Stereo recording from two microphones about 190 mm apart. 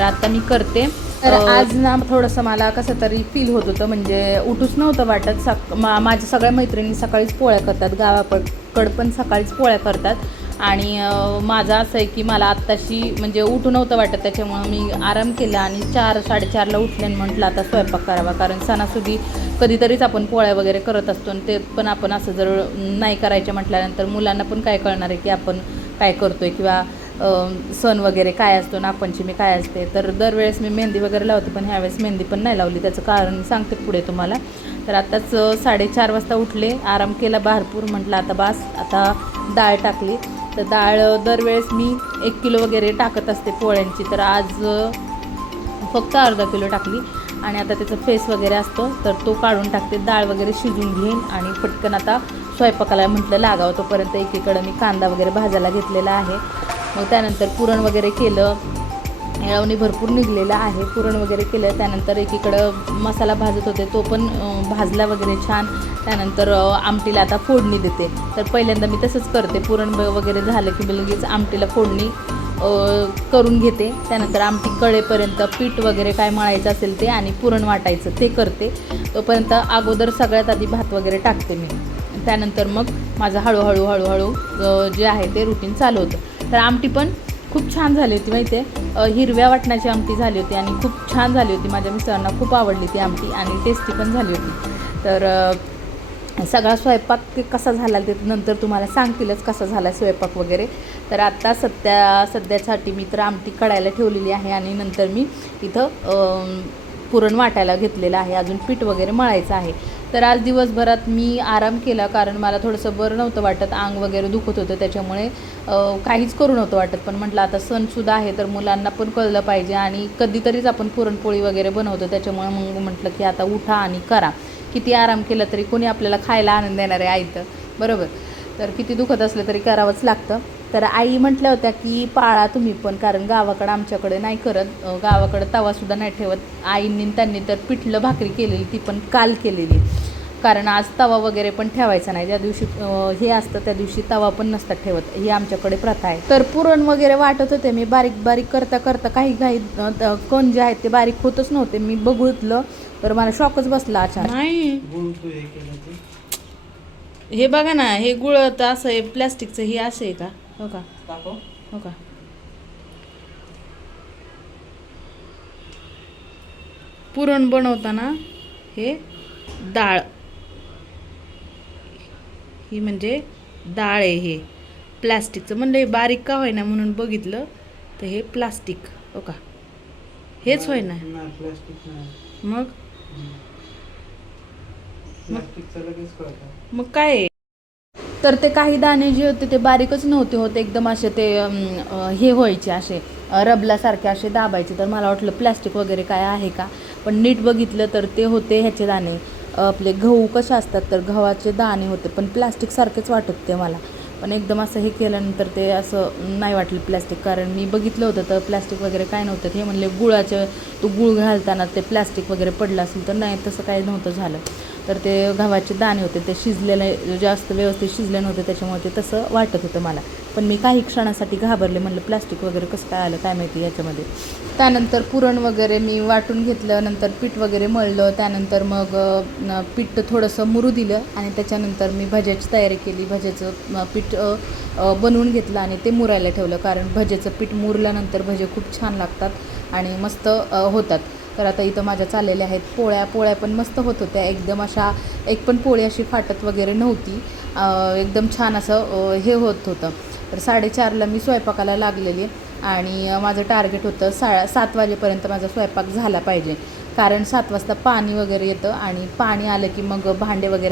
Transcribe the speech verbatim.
आता मी करते. तर आज ना थोडंसं मला कसं तरी फील होत होतं, म्हणजे उठूच नव्हतं वाटत. सक मा माझ्या सगळ्या मैत्रिणी सकाळीच पोळ्या करतात, गावाकडं पण सकाळीच पोळ्या करतात. आणि माझं असं आहे की मला आत्ताशी म्हणजे उठू नव्हतं वाटत, त्याच्यामुळं मी आराम केला आणि चार साडेचारला उठले आणि म्हटलं आता स्वयंपाक करावा. कारण सणासुदी कधीतरीच आपण पोळ्या वगैरे करत असतो आणि ते पण आपण असं जर नाही करायच्या म्हटल्यानंतर मुलांना पण काय कळणार आहे की आपण काय करतो आहे किंवा सण वगैरे काय असतो, नागपंचमी काय असते. तर दरवेळेस मी मेहंदी वगैरे लावते, पण ह्यावेळेस मेहंदी पण नाही लावली. त्याचं कारण सांगते पुढे तुम्हाला. तर आत्ताच साडेचार वाजता उठले, आराम केला भरपूर. म्हटलं आता बास, आता डाळ टाकली. तर डाळ दरवेळेस मी एक किलो वगैरे टाकत असते पोळ्यांची, तर आज फक्त अर्धा किलो टाकली. आणि आता त्याचा फेस वगैरे असतो तर तो काढून टाकते. डाळ वगैरे शिजून घेईन आणि पटकन आता स्वयंपाकाला म्हटलं लागावं. तोपर्यंत एकीकडं मी कांदा वगैरे भाजायला घेतलेला आहे. मग त्यानंतर पुरण वगैरे केलं, येळवणी भरपूर निघलेलं आहे. पुरण वगैरे केलं. त्यानंतर एकीकडं मसाला भाजत होते, तो पण भाजला वगैरे छान. त्यानंतर आमटीला आता फोडणी देते. तर पहिल्यांदा मी तसंच करते, पुरण वगैरे झालं की लगेच आमटीला फोडणी करून घेते. त्यानंतर आमटी कळेपर्यंत पीठ वगैरे काय मळायचं असेल ते आणि पुरण वाटायचं ते करते. तोपर्यंत अगोदर सगळ्यात आधी भात वगैरे टाकते मी. त्यानंतर मग माझं हळूहळू हळूहळू जे आहे ते रुटीन चालू होतं. तर आमटी पण खूप छान झाली होती माहिती आहे, हिरव्या वाटणाची आमटी झाली होती आणि खूप छान झाली होती. माझ्या मिस्टरांना खूप आवडली ती आमटी आणि टेस्टी पण झाली होती. तर सगळा स्वयंपाक कसा झाला ते नंतर तुम्हाला सांगतीलच कसा झाला स्वयंपाक वगैरे. तर आत्ता सध्या सध्यासाठी मी तर आमटी कढायला ठेवलेली आहे आणि नंतर मी इथं पुरण वाटायला घेतलेलं आहे. अजून पीठ वगैरे मळायचं आहे. तर आज दिवसभरात मी आराम केला, कारण मला थोडंसं बरं नव्हतं वाटत, अंग वगैरे दुखत होतं, त्याच्यामुळे काहीच करू नव्हतं वाटत. पण म्हटलं आता सणसुद्धा आहे तर मुलांना पण कळलं पाहिजे आणि कधीतरीच आपण पुरणपोळी वगैरे बनवतो, त्याच्यामुळे मग म्हटलं की आता उठा आणि करा. किती आराम केला तरी कोणी आपल्याला खायला आनंद देणार आहे आईतं, बरोबर. तर किती दुखत असलं तरी करावंच लागतं. तर आई म्हटल्या होत्या की पाळा तुम्ही पण, कारण गावाकडं आमच्याकडे नाही करत, गावाकडं तवासुद्धा नाही ठेवत. आईंनी त्यांनी तर पिठलं भाकरी केलेली, ती पण काल केलेली, कारण आज तवा वगैरे पण ठेवायचा नाही. ज्या दिवशी हे असतं त्या दिवशी तवा पण नसतात ठेवत, ही आमच्याकडे प्रथा आहे. तर पुरण वगैरे वाटत होते मी, बारीक बारीक करता करता काही काही कण जे आहेत ते बारीक होतच नव्हते. मी बघितलं तर मला शॉकच बसला अचानक. नाही हे बघा ना, हे गुळ तर असं आहे प्लॅस्टिकचं, हे असं आहे का? हो का? हो का? पुरण बनवताना हे डाळ, ही म्हणजे डाळ आहे, हे प्लास्टिकचं. म्हणलं हे बारीक का होईना म्हणून बघितलं तर हे प्लास्टिक. हो का? हेच होय ना मग मग काय. तर ते काही दाणे जे होते ते बारीकच नव्हते होते, एकदम असे ते हे व्हायचे, असे रबलासारखे असे दाबायचे. तर मला वाटलं प्लॅस्टिक वगैरे काय आहे का, पण नीट बघितलं तर ते होते ह्याचे दाणे, आपले गहू कसे असतात तर गव्हाचे दाणे होते, पण प्लॅस्टिकसारखेच वाटत ते मला. पण एकदम असं हे केल्यानंतर ते असं नाही वाटलं प्लॅस्टिक, कारण मी बघितलं होतं तर प्लॅस्टिक वगैरे काय नव्हतं. हे म्हणले गुळाचं, तो गुळ घालताना ते प्लॅस्टिक वगैरे पडलं असेल, तर नाही तसं काही नव्हतं झालं. तर ते गव्हाचे दाणे होते, ते शिजलेले जास्त व्यवस्थित शिजले नव्हते, त्याच्यामुळे ते तसं वाटत होतं मला. पण मी काही क्षणासाठी घाबरले, म्हणलं प्लॅस्टिक वगैरे कसं काय आलं काय माहिती याच्यामध्ये. त्यानंतर पुरण वगैरे मी वाटून घेतलं, नंतर पीठ वगैरे मळलं. त्यानंतर मग पीठ थोडंसं मुरू दिलं आणि त्याच्यानंतर मी भज्याची तयारी केली. भज्याचं पीठ बनवून घेतलं आणि ते मुरायला ठेवलं, कारण भज्याचं पीठ मुरल्यानंतर भजे खूप छान लागतात आणि मस्त होतात. तर आता इथं माझ्या चाललेल्या आहेत पोळ्या. पोळ्या पण मस्त होत होत्या, एकदम अशा एक पण पोळी अशी फाटत वगैरे नव्हती, एकदम छान असं हे होत होतं. तर साडेचारला मी स्वयंपाकाला लागलेली आणि माझं टार्गेट होतं सा सात वाजेपर्यंत माझा स्वयंपाक झाला पाहिजे, कारण सात वाजता पाणी वगैरे येतं आणि पाणी आलं की मग भांडे वगैरे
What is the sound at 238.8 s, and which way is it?
A woman's voice, 20° right (ahead or behind).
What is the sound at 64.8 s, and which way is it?
Speech, 10° right (ahead or behind).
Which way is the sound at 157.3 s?
Centre (ahead or behind).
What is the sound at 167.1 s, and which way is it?
A woman's voice, centre (ahead or behind).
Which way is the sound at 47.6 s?
10° right (ahead or behind).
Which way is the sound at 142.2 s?
10° right (ahead or behind).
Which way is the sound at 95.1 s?
10° right (ahead or behind).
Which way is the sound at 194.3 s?
10° right (ahead or behind).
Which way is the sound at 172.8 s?
Centre (ahead or behind).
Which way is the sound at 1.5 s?
15° right (ahead or behind).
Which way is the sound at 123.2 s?
10° right (ahead or behind).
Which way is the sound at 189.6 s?
5° right (ahead or behind).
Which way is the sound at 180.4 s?
Centre (ahead or behind).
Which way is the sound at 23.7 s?
5° right (ahead or behind).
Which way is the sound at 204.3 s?
10° right (ahead or behind).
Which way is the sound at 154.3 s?
Centre (ahead or behind).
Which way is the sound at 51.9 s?
10° right (ahead or behind).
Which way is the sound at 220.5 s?
15° right (ahead or behind).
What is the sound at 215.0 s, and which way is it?
Speech, 10° right (ahead or behind).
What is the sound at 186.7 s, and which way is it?
A woman's voice, 5° right (ahead or behind).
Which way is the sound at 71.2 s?
10° right (ahead or behind).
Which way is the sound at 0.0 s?
5° right (ahead or behind).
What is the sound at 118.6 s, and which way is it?
Speech, 5° right (ahead or behind).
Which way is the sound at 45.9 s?
5° right (ahead or behind).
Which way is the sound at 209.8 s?
5° right (ahead or behind).